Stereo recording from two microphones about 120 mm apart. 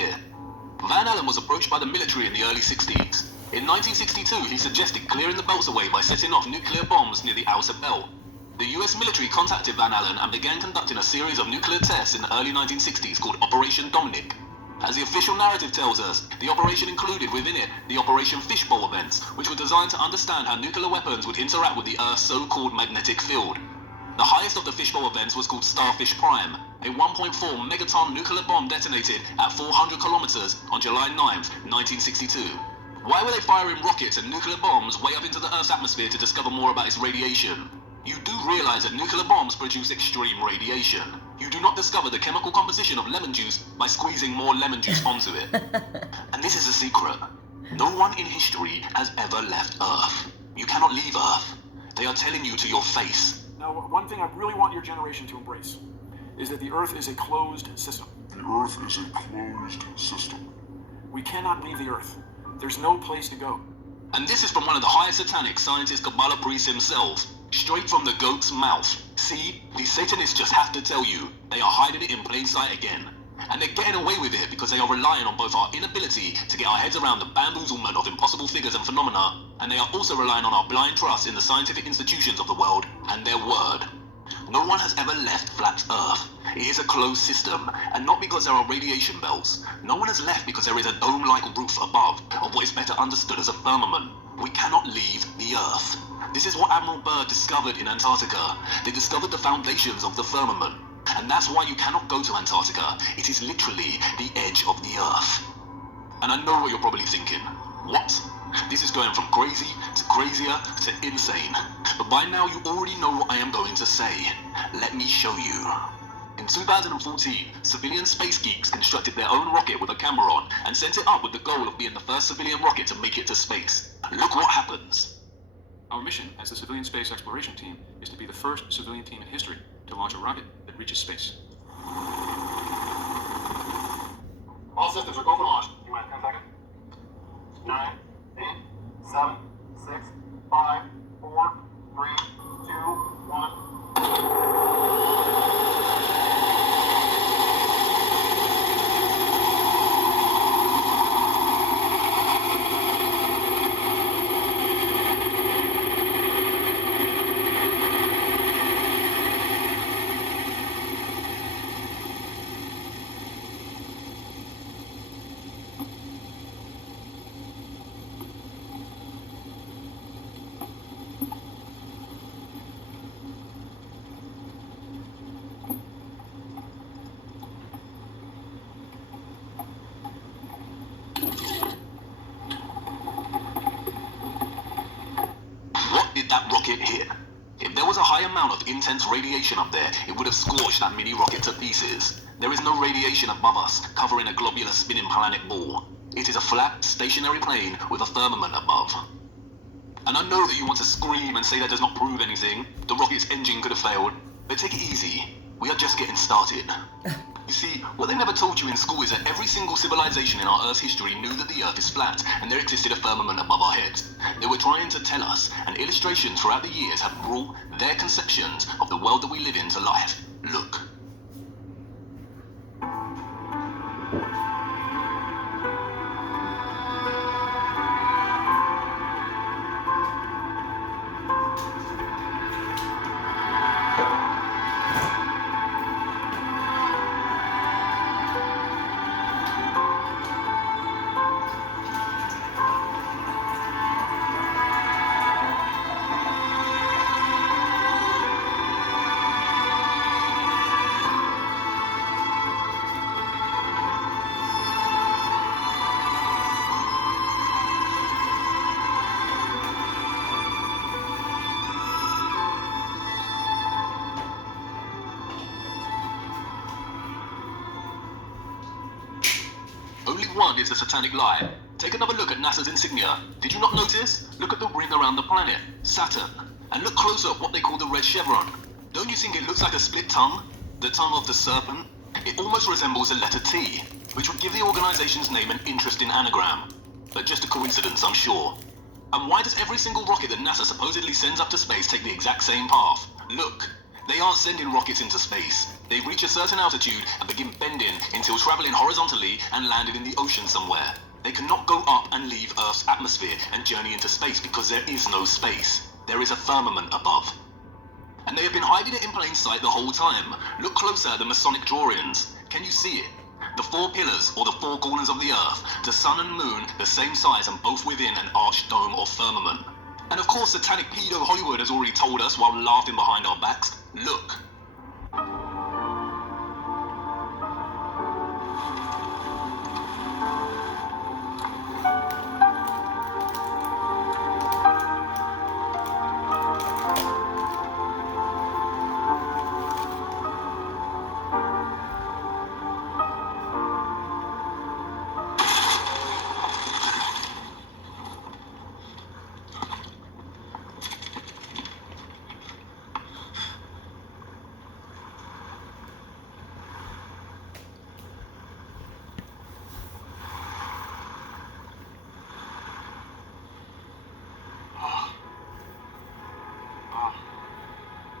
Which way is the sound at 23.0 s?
55° left (ahead or behind).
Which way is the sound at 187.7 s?
55° left (ahead or behind).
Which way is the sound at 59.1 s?
55° left (ahead or behind).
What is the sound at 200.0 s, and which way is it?
A man's voice, 55° left (ahead or behind).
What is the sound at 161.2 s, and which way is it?
Vehicle, 55° left (ahead or behind).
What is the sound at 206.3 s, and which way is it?
Speech, 55° left (ahead or behind).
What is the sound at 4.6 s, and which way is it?
Speech, 55° left (ahead or behind).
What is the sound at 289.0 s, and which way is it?
A man's voice, 55° left (ahead or behind).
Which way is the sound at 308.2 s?
55° left (ahead or behind).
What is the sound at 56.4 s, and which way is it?
Speech, 55° left (ahead or behind).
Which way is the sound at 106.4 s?
55° left (ahead or behind).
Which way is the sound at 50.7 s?
55° left (ahead or behind).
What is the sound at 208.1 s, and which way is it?
Speech, 55° left (ahead or behind).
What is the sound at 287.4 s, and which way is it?
Speech, 55° left (ahead or behind).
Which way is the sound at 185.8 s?
55° left (ahead or behind).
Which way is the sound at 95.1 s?
50° left (ahead or behind).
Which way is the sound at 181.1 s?
55° left (ahead or behind).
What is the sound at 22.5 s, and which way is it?
A man's voice, 55° left (ahead or behind).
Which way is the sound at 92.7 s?
55° left (ahead or behind).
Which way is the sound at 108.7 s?
55° left (ahead or behind).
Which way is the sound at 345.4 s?
55° left (ahead or behind).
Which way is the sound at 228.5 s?
40° left (ahead or behind).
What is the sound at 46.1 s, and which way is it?
Speech, 55° left (ahead or behind).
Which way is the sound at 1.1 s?
55° left (ahead or behind).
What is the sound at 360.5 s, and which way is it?
Vehicle, 15° left (ahead or behind).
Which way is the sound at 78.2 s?
55° left (ahead or behind).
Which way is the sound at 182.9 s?
55° left (ahead or behind).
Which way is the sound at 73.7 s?
55° left (ahead or behind).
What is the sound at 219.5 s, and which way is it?
Speech, 50° left (ahead or behind).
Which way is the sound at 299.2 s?
55° left (ahead or behind).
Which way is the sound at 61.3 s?
50° left (ahead or behind).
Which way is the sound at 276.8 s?
55° left (ahead or behind).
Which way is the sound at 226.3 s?
55° left (ahead or behind).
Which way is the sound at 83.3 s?
55° left (ahead or behind).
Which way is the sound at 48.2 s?
55° left (ahead or behind).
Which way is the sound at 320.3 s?
55° left (ahead or behind).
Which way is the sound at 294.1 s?
55° left (ahead or behind).